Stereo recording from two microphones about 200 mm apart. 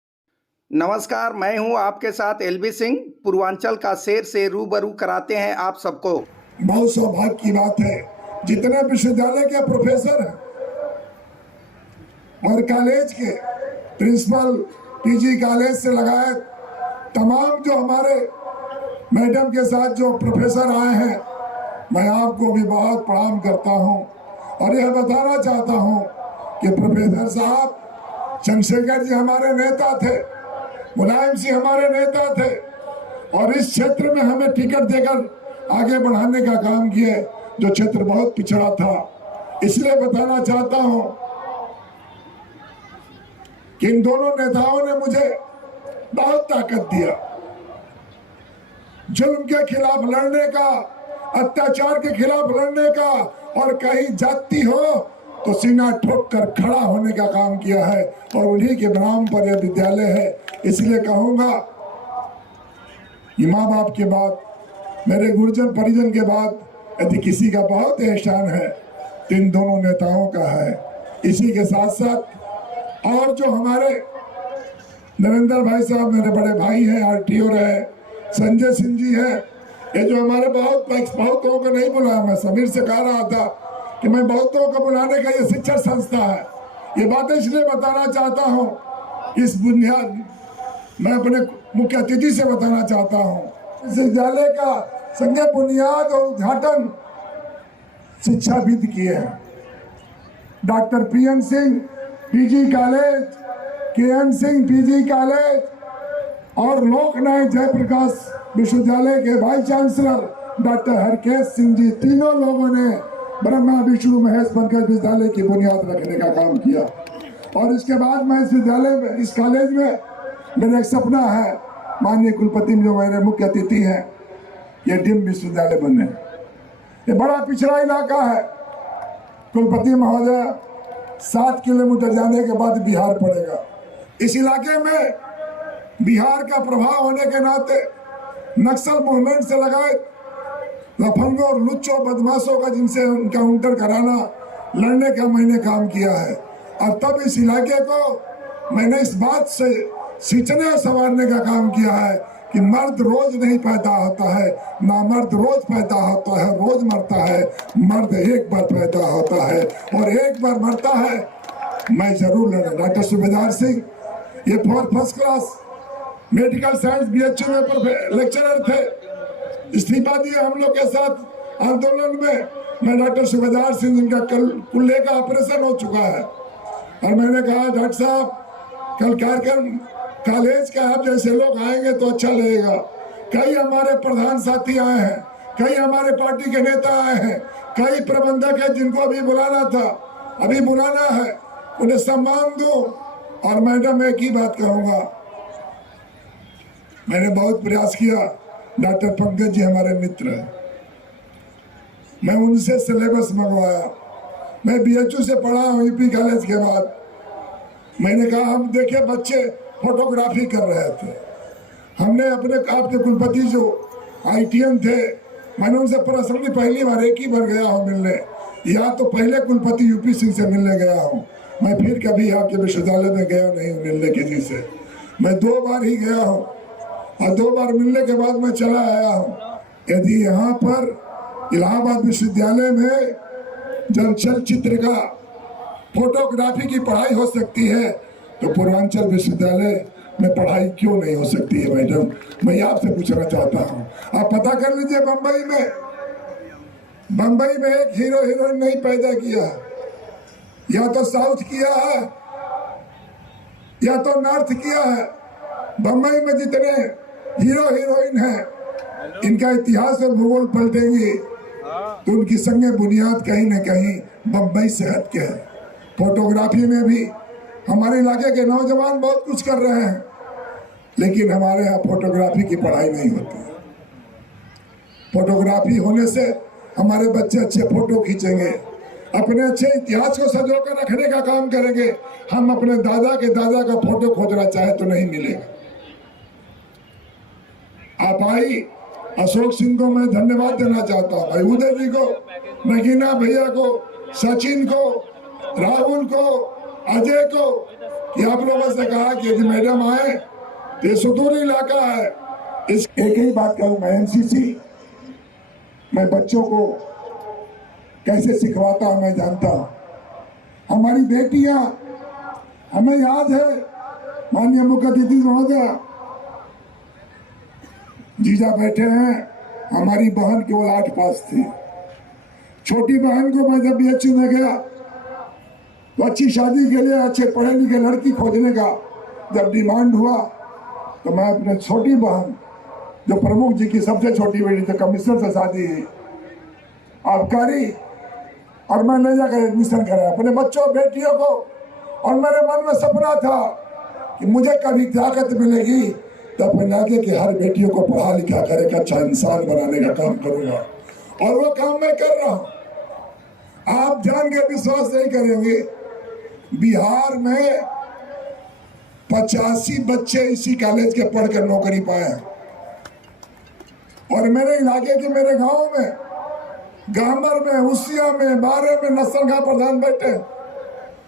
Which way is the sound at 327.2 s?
25° left (ahead or behind).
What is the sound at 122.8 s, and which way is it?
Speech, 25° left (ahead or behind).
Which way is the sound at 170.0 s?
45° right (ahead or behind).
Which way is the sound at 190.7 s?
50° right (ahead or behind).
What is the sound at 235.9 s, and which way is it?
A man's voice, 35° right (ahead or behind).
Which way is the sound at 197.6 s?
50° right (ahead or behind).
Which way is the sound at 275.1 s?
50° right (ahead or behind).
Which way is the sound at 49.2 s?
45° right (ahead or behind).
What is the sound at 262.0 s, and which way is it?
A man's voice, 50° right (ahead or behind).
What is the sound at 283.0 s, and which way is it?
A man's voice, 40° right (ahead or behind).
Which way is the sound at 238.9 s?
40° right (ahead or behind).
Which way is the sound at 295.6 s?
45° right (ahead or behind).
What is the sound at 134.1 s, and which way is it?
A man's voice, 55° right (ahead or behind).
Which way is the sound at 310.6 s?
30° left (ahead or behind).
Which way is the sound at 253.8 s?
50° right (ahead or behind).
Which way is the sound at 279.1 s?
50° right (ahead or behind).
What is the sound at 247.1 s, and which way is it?
A man's voice, 50° right (ahead or behind).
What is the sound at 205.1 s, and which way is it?
A man's voice, 45° right (ahead or behind).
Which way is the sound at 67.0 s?
50° right (ahead or behind).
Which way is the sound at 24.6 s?
55° right (ahead or behind).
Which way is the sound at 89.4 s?
55° right (ahead or behind).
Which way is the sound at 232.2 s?
50° right (ahead or behind).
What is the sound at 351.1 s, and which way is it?
A man's voice, 45° right (ahead or behind).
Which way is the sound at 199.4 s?
55° right (ahead or behind).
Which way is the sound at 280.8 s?
65° right (ahead or behind).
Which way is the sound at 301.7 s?
45° right (ahead or behind).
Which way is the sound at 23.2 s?
55° right (ahead or behind).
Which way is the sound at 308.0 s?
30° left (ahead or behind).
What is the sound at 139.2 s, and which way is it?
Speech, 55° right (ahead or behind).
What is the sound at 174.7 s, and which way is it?
A man's voice, 45° right (ahead or behind).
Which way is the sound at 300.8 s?
45° right (ahead or behind).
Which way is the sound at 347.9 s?
35° right (ahead or behind).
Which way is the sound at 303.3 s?
30° left (ahead or behind).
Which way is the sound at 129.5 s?
20° right (ahead or behind).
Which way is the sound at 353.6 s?
55° right (ahead or behind).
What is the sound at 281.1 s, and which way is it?
A man's voice, 40° right (ahead or behind).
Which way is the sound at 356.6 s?
50° right (ahead or behind).